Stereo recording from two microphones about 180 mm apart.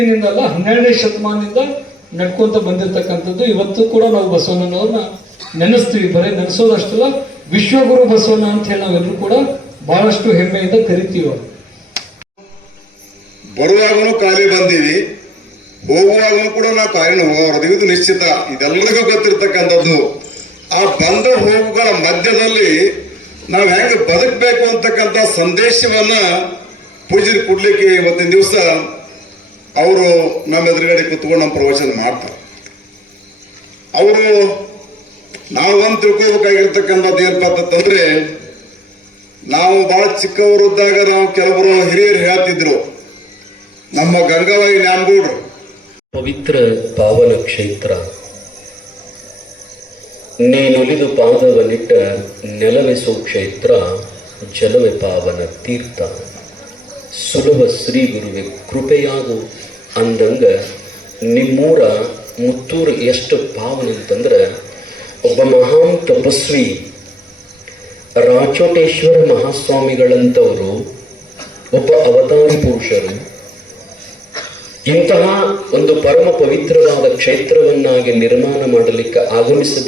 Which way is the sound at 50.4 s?
60° right (ahead or behind).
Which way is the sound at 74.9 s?
60° right (ahead or behind).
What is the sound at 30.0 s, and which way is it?
A man's voice, 80° right.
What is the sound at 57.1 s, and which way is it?
A man's voice, 55° right (ahead or behind).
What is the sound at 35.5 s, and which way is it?
A man's voice, 80° right.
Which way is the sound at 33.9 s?
85° right.